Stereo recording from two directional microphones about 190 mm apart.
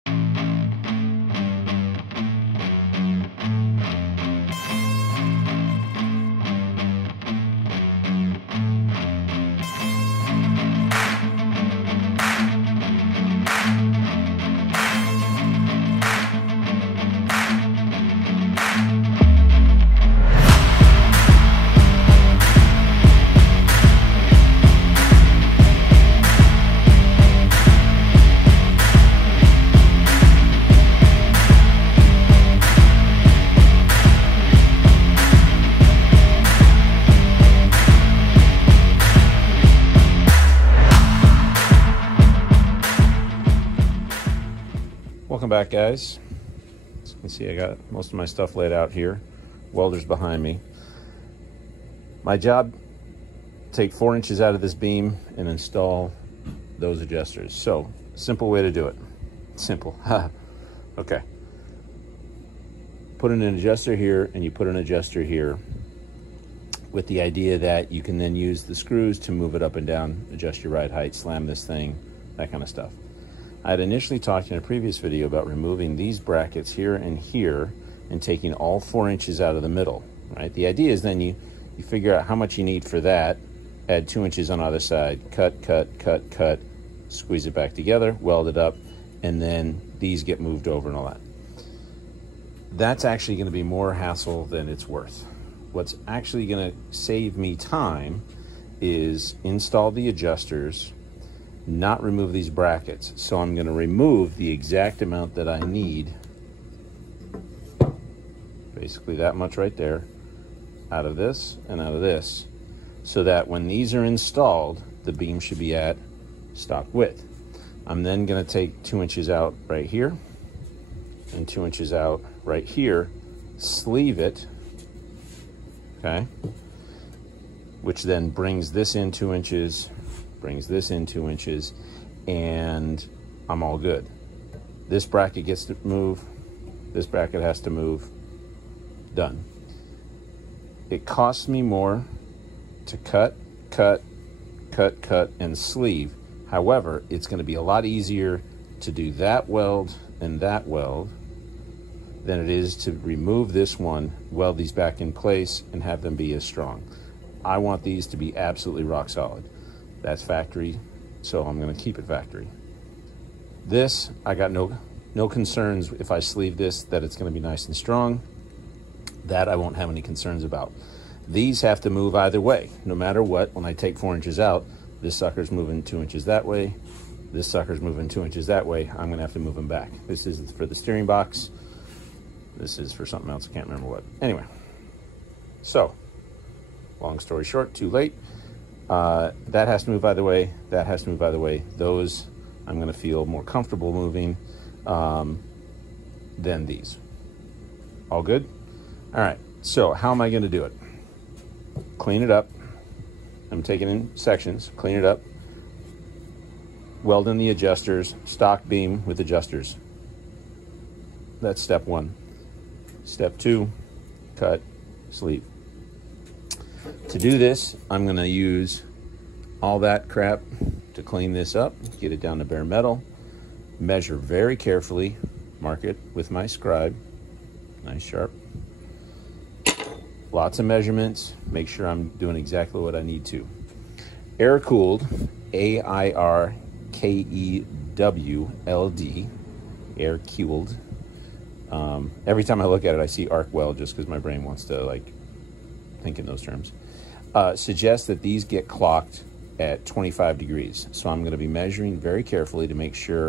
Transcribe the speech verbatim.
Welcome back, guys. As you can see, I got most of my stuff laid out here. Welders behind me. My job, take four inches out of this beam and install those adjusters. So, simple way to do it. Simple. Okay. Put in an adjuster here and you put an adjuster here with the idea that you can then use the screws to move it up and down, adjust your ride height, slam this thing, that kind of stuff. I had initially talked in a previous video about removing these brackets here and here and taking all four inches out of the middle, right? The idea is then you, you figure out how much you need for that, add two inches on either side, cut, cut, cut, cut, squeeze it back together, weld it up, and then these get moved over and all that. That's actually gonna be more hassle than it's worth. What's actually gonna save me time is install the adjusters, not remove these brackets. So I'm going to remove the exact amount that I need, basically that much right there, out of this and out of this, so that when these are installed, the beam should be at stock width. I'm then going to take two inches out right here and two inches out right here, sleeve it, okay, which then brings this in two inches, brings this in two inches, and I'm all good. This bracket gets to move, this bracket has to move, done. It costs me more to cut, cut, cut, cut, and sleeve. However, it's gonna be a lot easier to do that weld and that weld than it is to remove this one, weld these back in place, and have them be as strong. I want these to be absolutely rock solid. That's factory, so I'm gonna keep it factory. This, I got no, no concerns if I sleeve this that it's gonna be nice and strong. That I won't have any concerns about. These have to move either way. No matter what, when I take four inches out, this sucker's moving two inches that way, this sucker's moving two inches that way, I'm gonna have to move them back. This is for the steering box. This is for something else, I can't remember what. Anyway, so, long story short, too late. Uh, that has to move either way, that has to move either way. Those I'm gonna feel more comfortable moving um, than these. All good? All right, so how am I gonna do it? Clean it up. I'm taking in sections, clean it up. Weld in the adjusters, stock beam with adjusters. That's step one. Step two, cut, sleeve. To do this, I'm gonna use all that crap to clean this up, get it down to bare metal, measure very carefully, mark it with my scribe, nice sharp. Lots of measurements, make sure I'm doing exactly what I need to. Air-cooled, A I R K E W L D, air-cooled. Um, every time I look at it, I see arc weld just because my brain wants to like think in those terms. Uh, suggests that these get clocked at twenty-five degrees. So I'm going to be measuring very carefully to make sure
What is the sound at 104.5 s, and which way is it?
Speech, 10° right (ahead or behind).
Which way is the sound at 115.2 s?
15° left (ahead or behind).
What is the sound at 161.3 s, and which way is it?
Speech, 15° left (ahead or behind).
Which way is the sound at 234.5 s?
15° left (ahead or behind).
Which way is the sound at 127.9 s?
20° left (ahead or behind).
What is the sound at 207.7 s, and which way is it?
Speech, 15° left (ahead or behind).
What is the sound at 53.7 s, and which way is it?
Speech, 15° left (ahead or behind).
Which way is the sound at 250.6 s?
15° left (ahead or behind).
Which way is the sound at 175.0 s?
15° left (ahead or behind).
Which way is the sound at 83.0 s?
10° right (ahead or behind).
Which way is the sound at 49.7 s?
15° left (ahead or behind).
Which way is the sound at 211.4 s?
15° left (ahead or behind).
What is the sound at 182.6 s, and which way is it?
Speech, 15° left (ahead or behind).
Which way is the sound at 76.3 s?
15° right (ahead or behind).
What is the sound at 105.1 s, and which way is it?
Speech, 15° left (ahead or behind).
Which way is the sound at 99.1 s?
15° left (ahead or behind).